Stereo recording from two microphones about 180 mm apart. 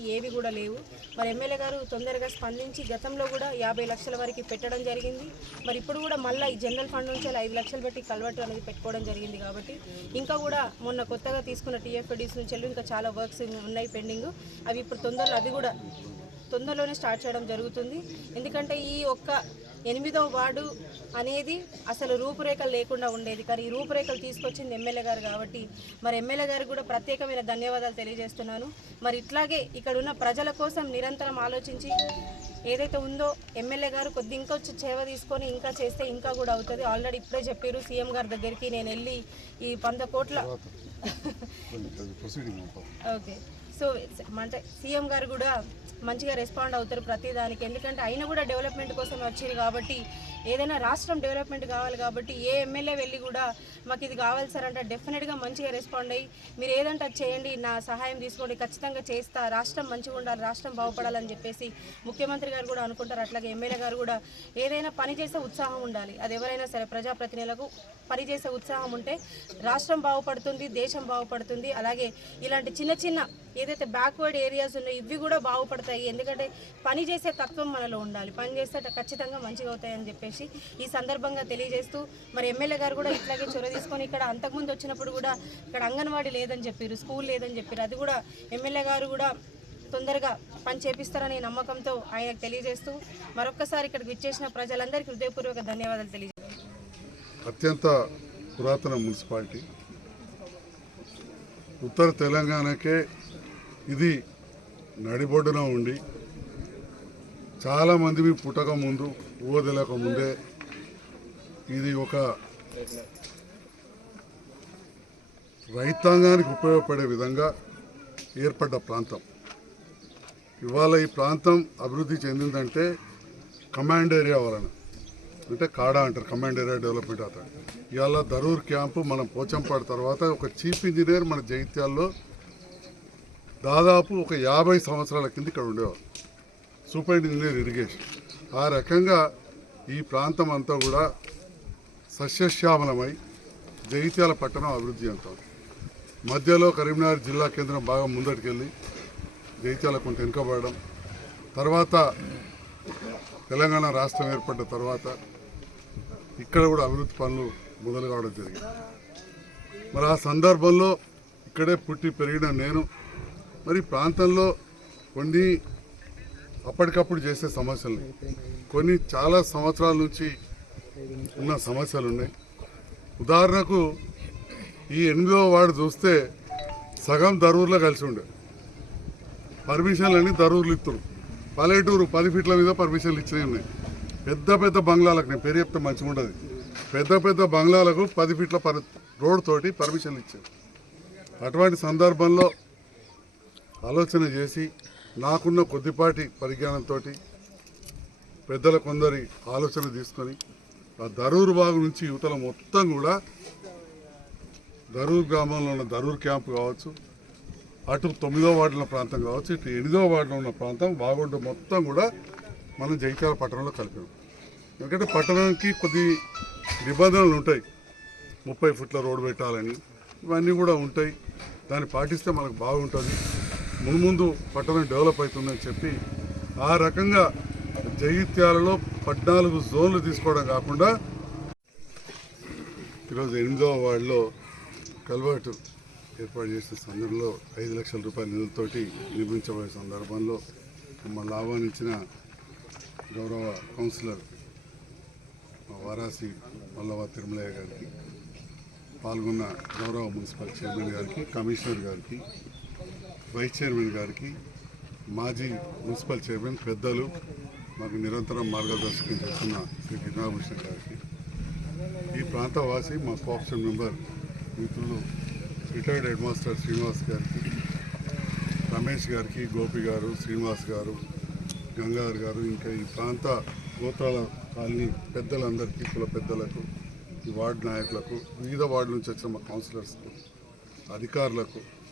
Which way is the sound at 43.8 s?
20° right (ahead or behind).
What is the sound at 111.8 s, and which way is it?
Speech, 10° right (ahead or behind).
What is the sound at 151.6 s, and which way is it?
A man's voice, 10° right (ahead or behind).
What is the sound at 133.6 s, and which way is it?
A man's voice, 10° right (ahead or behind).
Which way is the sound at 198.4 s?
5° right (ahead or behind).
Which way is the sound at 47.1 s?
15° right (ahead or behind).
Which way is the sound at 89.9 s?
20° right (ahead or behind).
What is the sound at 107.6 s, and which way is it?
Speech, 10° right (ahead or behind).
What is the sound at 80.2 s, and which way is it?
Speech, 15° right (ahead or behind).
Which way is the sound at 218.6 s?
10° right (ahead or behind).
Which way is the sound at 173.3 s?
5° right (ahead or behind).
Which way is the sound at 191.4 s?
5° right (ahead or behind).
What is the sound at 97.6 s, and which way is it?
Speech, 10° right (ahead or behind).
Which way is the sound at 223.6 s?
5° right (ahead or behind).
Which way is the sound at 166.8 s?
10° right (ahead or behind).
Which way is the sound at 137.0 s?
5° right (ahead or behind).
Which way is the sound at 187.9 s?
5° right (ahead or behind).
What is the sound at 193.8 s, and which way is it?
Speech, 10° right (ahead or behind).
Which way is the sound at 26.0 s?
15° right (ahead or behind).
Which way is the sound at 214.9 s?
15° right (ahead or behind).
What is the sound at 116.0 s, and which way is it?
Speech, 15° right (ahead or behind).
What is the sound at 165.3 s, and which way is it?
A man's voice, 10° right (ahead or behind).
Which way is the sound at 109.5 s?
5° right (ahead or behind).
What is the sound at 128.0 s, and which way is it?
A man's voice, 10° right (ahead or behind).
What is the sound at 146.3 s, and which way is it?
A man's voice, 10° right (ahead or behind).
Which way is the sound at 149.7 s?
10° right (ahead or behind).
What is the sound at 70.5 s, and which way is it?
Speech, 20° right (ahead or behind).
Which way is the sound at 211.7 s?
10° right (ahead or behind).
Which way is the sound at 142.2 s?
10° right (ahead or behind).